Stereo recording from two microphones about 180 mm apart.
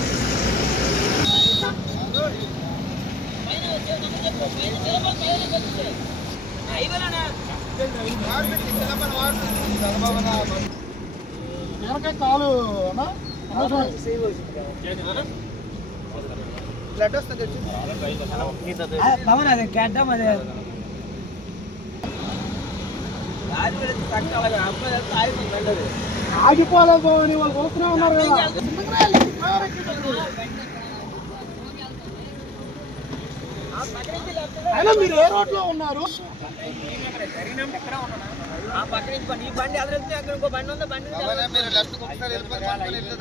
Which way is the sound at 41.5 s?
Centre (ahead or behind).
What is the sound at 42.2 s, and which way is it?
Speech, 15° right (ahead or behind).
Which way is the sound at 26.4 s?
35° left (ahead or behind).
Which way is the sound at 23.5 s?
20° left (ahead or behind).